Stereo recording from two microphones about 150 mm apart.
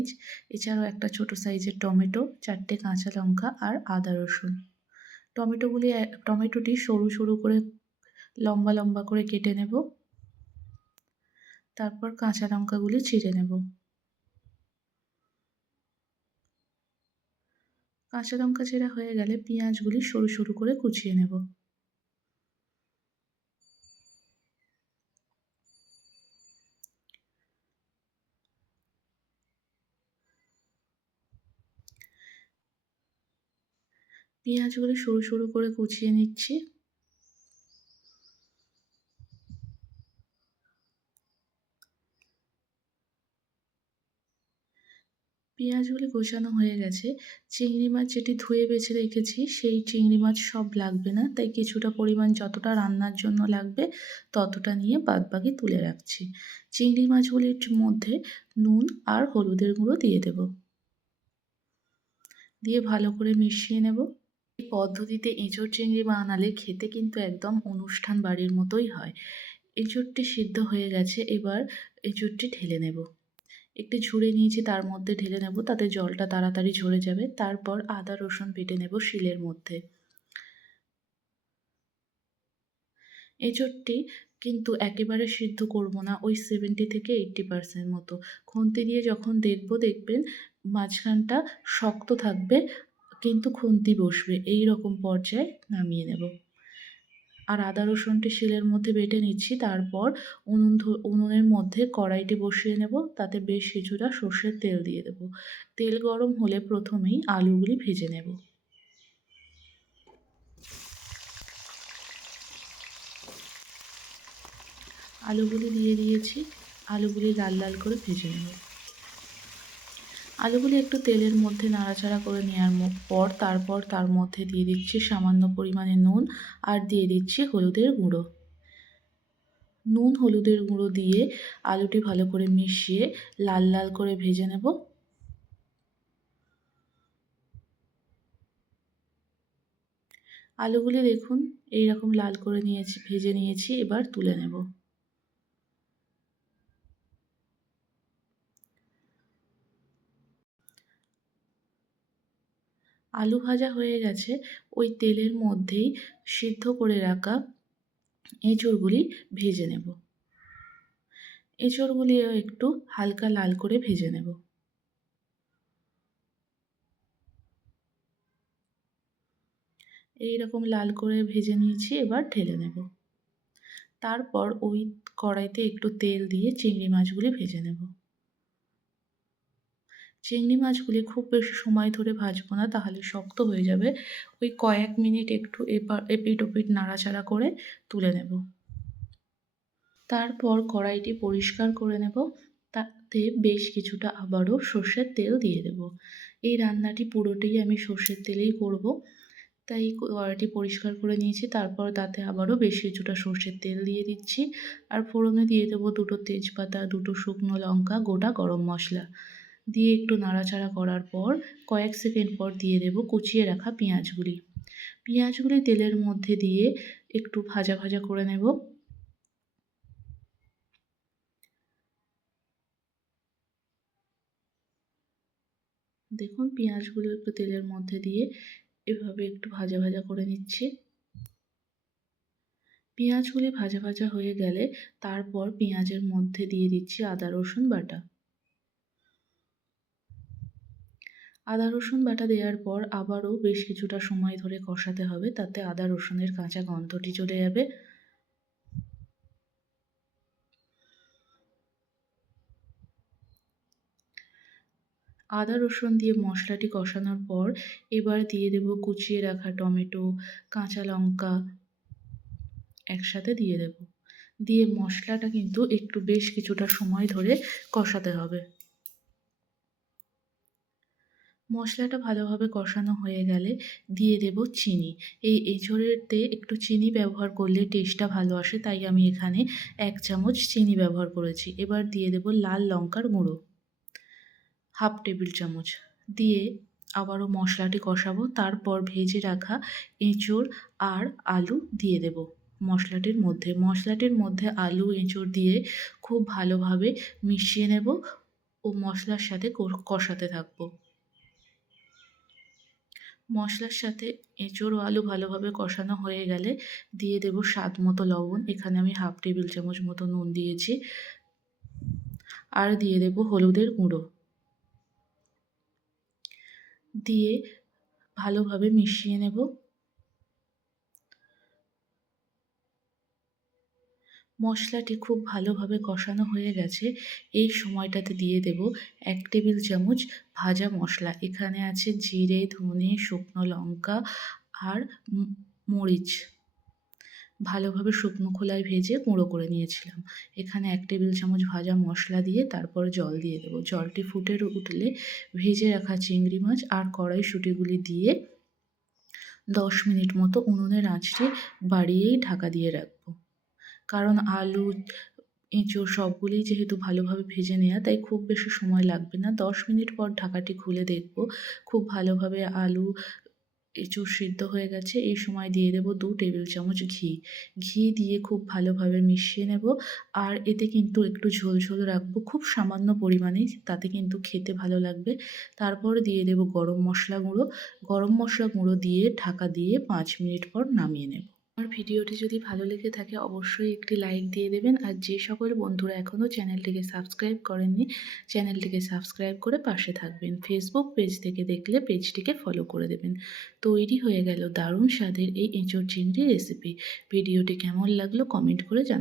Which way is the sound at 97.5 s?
20° right (ahead or behind).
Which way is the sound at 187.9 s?
15° right (ahead or behind).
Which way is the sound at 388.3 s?
25° right (ahead or behind).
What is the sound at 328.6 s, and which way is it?
Speech, 20° right (ahead or behind).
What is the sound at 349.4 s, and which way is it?
Speech, 20° right (ahead or behind).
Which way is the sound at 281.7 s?
20° right (ahead or behind).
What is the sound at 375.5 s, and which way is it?
Speech, 20° right (ahead or behind).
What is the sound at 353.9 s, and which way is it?
Speech, 20° right (ahead or behind).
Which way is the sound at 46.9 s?
25° right (ahead or behind).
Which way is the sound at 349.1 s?
20° right (ahead or behind).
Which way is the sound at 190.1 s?
20° right (ahead or behind).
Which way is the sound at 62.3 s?
20° right (ahead or behind).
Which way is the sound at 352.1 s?
20° right (ahead or behind).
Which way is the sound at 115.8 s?
15° right (ahead or behind).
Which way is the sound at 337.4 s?
20° right (ahead or behind).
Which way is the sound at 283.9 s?
20° right (ahead or behind).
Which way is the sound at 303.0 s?
20° right (ahead or behind).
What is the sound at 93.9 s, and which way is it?
Speech, 20° right (ahead or behind).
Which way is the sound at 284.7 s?
20° right (ahead or behind).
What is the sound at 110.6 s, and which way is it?
Water, 5° right (ahead or behind).